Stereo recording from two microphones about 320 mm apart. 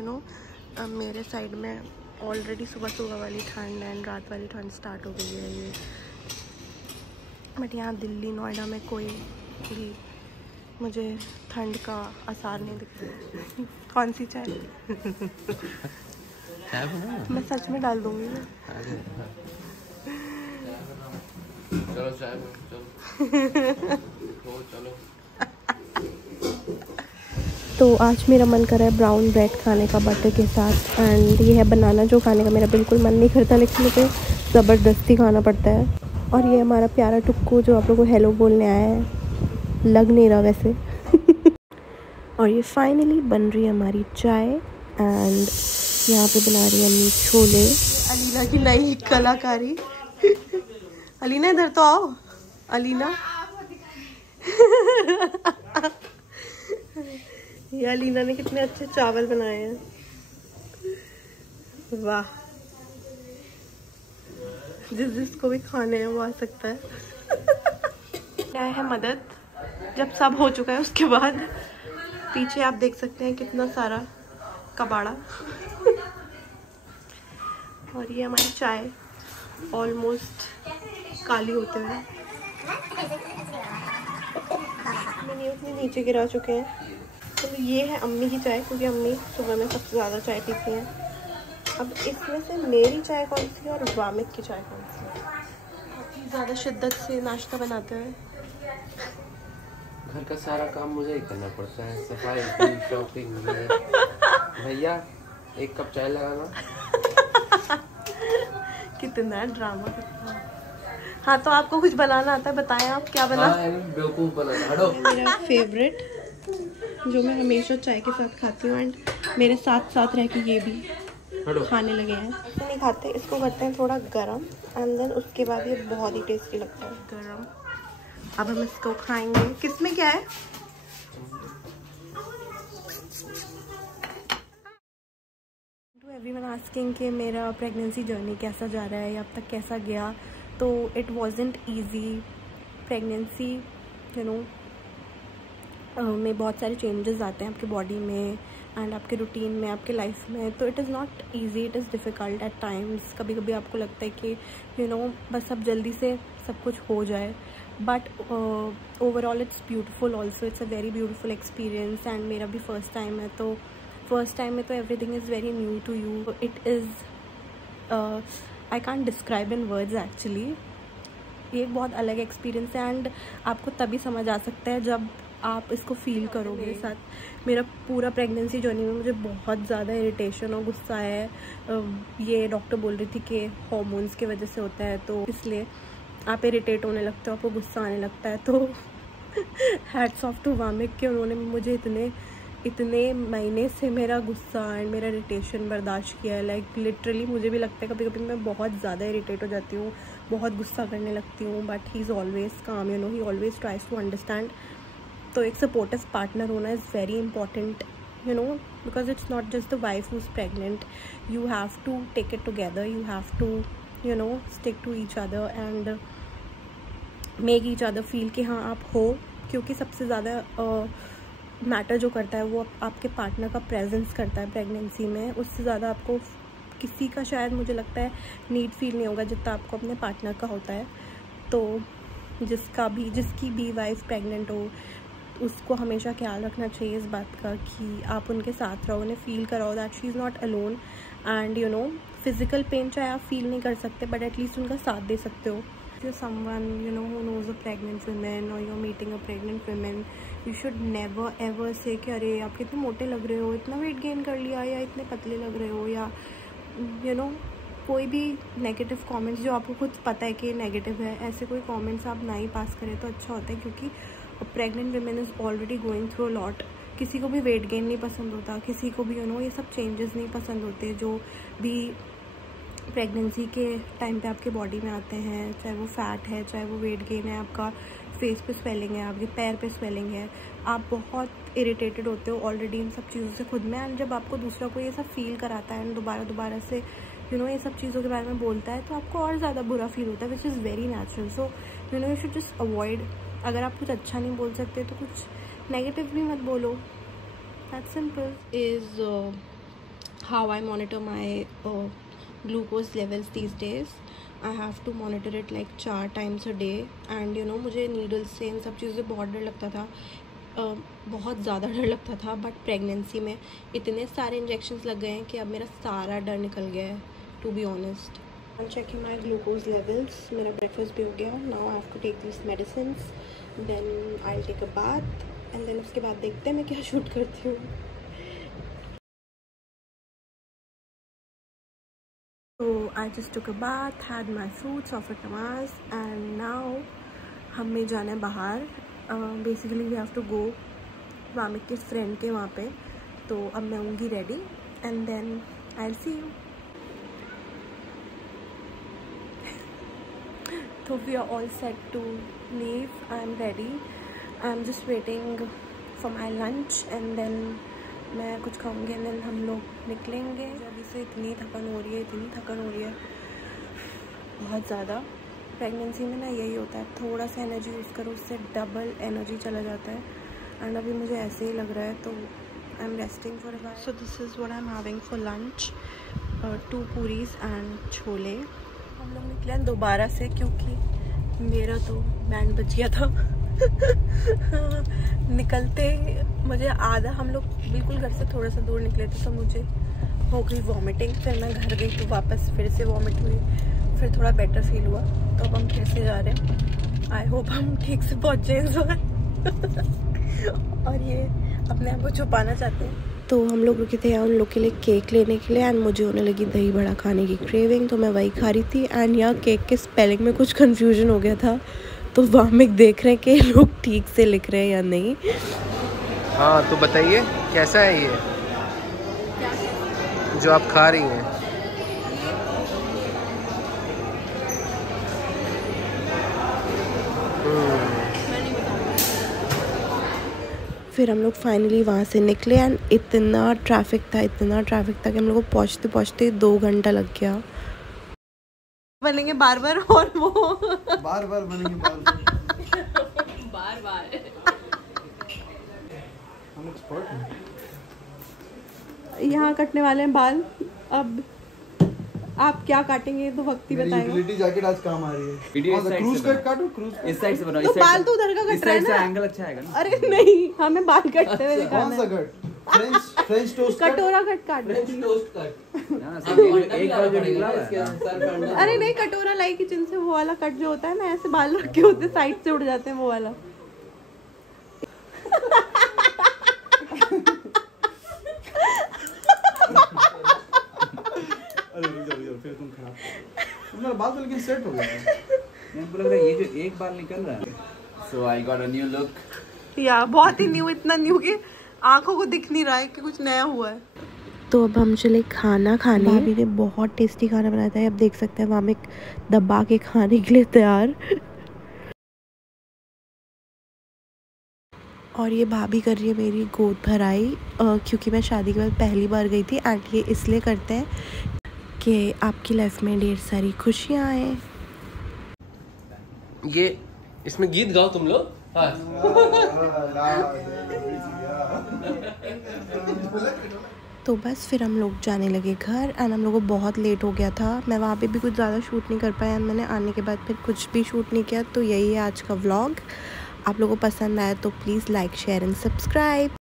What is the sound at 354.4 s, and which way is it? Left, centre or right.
A woman's voice, centre.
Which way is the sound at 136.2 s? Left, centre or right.
Centre.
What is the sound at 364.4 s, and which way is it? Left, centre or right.
A woman's voice, centre.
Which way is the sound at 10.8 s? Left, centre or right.
Centre.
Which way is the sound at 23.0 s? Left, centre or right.
Centre.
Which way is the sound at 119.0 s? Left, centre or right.
Centre.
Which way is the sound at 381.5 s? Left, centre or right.
Centre.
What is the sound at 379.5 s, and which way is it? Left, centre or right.
Speech, centre.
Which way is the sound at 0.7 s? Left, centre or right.
Centre.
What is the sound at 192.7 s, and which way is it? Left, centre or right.
Speech, centre.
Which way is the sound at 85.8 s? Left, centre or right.
Centre.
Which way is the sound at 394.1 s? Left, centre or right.
Centre.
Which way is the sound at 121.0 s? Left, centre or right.
Centre.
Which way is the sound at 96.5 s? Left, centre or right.
Centre.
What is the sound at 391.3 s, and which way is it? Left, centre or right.
Speech, centre.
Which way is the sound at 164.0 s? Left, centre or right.
Centre.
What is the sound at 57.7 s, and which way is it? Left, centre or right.
Speech, centre.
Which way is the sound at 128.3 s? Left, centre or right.
Centre.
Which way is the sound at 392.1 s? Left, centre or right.
Centre.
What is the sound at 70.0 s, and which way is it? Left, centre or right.
A woman's voice, centre.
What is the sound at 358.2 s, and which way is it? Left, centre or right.
A woman's voice, centre.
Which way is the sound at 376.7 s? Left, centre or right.
Centre.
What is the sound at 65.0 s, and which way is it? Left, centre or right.
Speech, centre.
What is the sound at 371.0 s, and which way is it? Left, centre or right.
A woman's voice, centre.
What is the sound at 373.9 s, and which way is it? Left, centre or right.
Speech, centre.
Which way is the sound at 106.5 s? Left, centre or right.
Centre.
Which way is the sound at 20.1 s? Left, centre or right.
Centre.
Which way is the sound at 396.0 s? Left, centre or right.
Centre.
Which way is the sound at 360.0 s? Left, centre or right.
Centre.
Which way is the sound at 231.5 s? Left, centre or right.
Centre.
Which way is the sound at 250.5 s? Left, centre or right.
Centre.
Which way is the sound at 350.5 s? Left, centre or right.
Centre.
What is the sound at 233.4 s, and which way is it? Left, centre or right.
A woman's voice, centre.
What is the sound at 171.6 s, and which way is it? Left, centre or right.
A woman's voice, centre.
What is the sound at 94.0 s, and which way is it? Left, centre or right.
A woman's voice, centre.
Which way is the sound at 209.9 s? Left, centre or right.
Centre.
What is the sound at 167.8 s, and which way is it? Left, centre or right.
A woman's voice, centre.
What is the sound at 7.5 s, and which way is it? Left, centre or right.
Speech, centre.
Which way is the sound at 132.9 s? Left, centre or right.
Centre.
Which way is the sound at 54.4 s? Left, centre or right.
Centre.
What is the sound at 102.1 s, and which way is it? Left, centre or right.
A woman's voice, centre.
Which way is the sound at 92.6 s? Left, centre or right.
Centre.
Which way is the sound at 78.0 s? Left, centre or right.
Centre.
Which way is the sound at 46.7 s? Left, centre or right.
Centre.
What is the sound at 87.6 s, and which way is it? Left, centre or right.
A woman's voice, centre.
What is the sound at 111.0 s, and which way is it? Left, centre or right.
A woman's voice, centre.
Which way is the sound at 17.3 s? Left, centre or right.
Centre.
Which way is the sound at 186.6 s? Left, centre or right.
Centre.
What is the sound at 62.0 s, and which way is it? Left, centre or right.
Speech, centre.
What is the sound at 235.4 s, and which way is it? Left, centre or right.
A woman's voice, centre.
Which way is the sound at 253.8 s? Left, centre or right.
Centre.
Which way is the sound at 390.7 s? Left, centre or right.
Centre.